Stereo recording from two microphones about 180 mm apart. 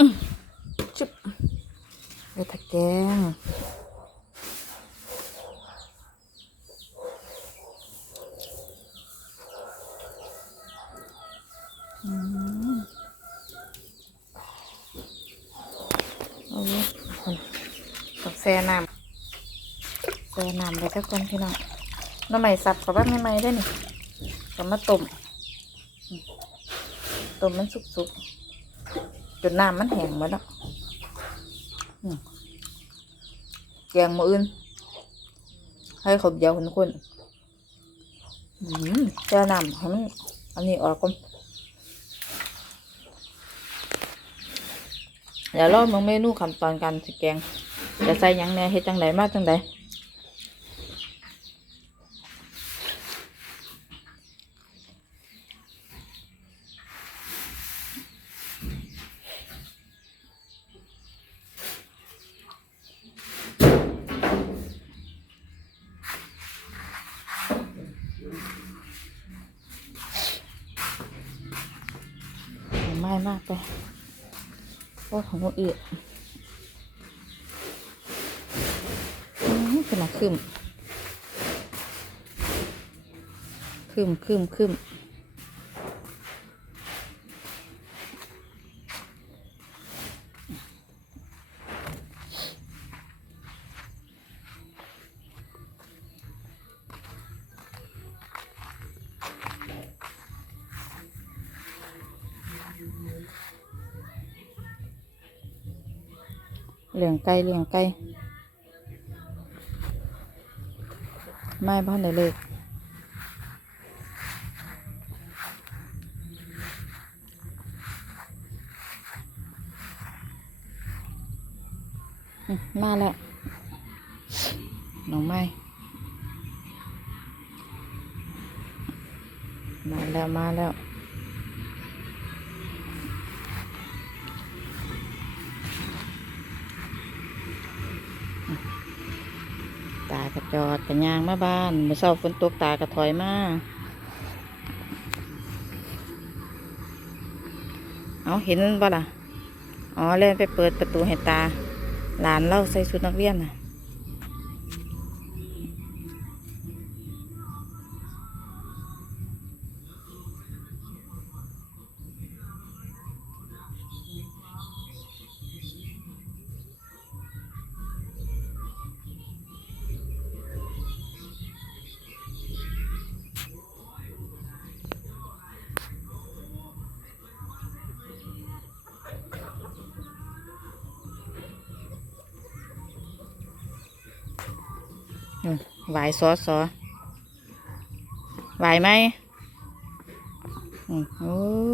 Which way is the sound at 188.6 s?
5° right (ahead or behind).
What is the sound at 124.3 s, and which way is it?
Music, 20° right (ahead or behind).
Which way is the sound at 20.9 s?
5° left (ahead or behind).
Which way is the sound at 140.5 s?
15° right (ahead or behind).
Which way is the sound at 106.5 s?
15° right (ahead or behind).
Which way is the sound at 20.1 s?
5° left (ahead or behind).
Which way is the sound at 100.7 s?
15° right (ahead or behind).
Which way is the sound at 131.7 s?
5° left (ahead or behind).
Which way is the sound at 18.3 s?
10° left (ahead or behind).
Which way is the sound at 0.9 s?
20° left (ahead or behind).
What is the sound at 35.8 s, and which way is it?
Speech, 20° left (ahead or behind).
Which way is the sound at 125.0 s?
15° right (ahead or behind).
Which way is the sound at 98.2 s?
5° left (ahead or behind).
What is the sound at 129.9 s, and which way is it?
Speech, 15° right (ahead or behind).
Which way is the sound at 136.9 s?
10° left (ahead or behind).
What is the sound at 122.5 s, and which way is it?
Speech, 35° right (ahead or behind).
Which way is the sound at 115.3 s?
10° right (ahead or behind).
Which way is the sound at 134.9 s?
20° left (ahead or behind).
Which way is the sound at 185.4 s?
5° right (ahead or behind).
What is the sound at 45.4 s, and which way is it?
Speech, centre (ahead or behind).